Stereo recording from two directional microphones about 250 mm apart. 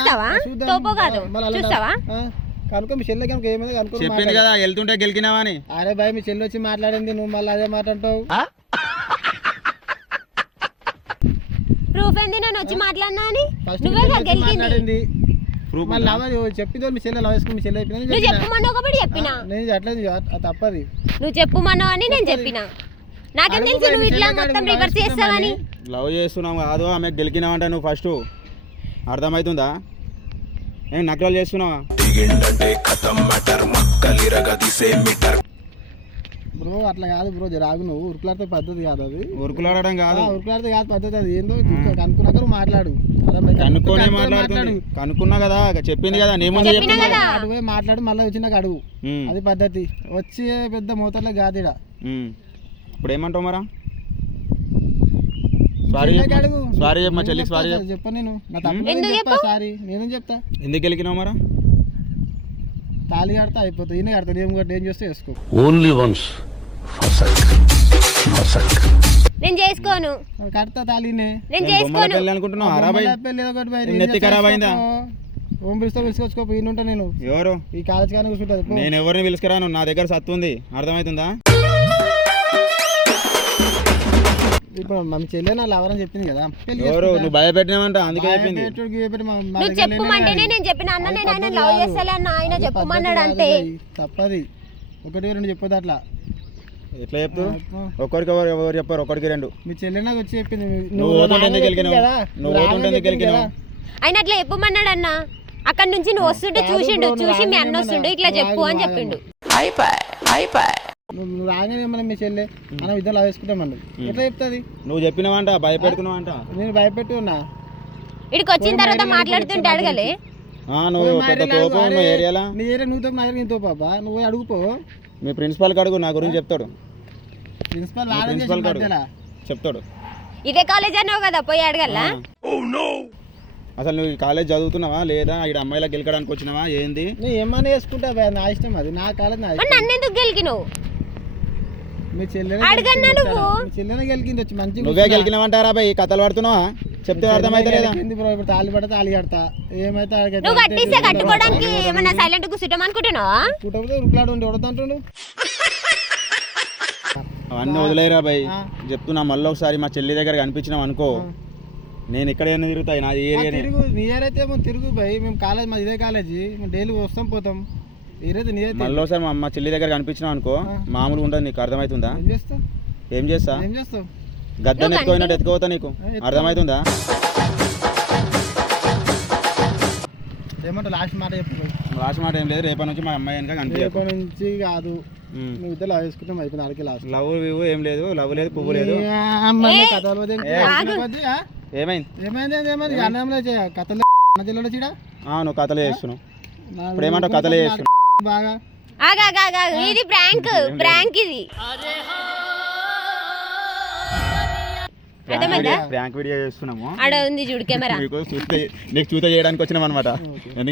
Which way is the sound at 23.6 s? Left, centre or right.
Right.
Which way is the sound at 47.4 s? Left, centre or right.
Left.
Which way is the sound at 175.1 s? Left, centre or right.
Centre.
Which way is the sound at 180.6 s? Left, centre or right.
Left.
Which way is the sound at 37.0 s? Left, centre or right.
Left.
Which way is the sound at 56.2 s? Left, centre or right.
Left.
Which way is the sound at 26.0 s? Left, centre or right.
Centre.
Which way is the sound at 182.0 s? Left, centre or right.
Centre.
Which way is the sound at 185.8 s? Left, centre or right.
Left.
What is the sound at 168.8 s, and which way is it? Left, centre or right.
Speech, centre.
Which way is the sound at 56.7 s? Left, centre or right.
Centre.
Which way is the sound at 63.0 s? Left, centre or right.
Left.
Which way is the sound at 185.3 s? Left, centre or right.
Left.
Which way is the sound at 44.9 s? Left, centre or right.
Centre.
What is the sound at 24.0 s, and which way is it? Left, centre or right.
Speech, centre.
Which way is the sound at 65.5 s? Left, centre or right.
Centre.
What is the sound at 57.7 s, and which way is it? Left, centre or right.
Speech, left.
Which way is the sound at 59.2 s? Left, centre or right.
Left.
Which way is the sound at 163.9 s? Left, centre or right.
Left.